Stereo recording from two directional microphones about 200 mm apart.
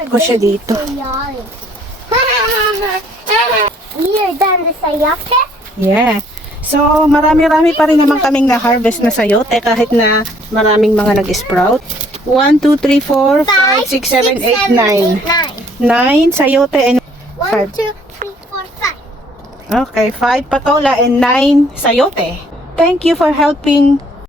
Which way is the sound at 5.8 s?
10° right (ahead or behind).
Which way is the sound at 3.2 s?
35° right (ahead or behind).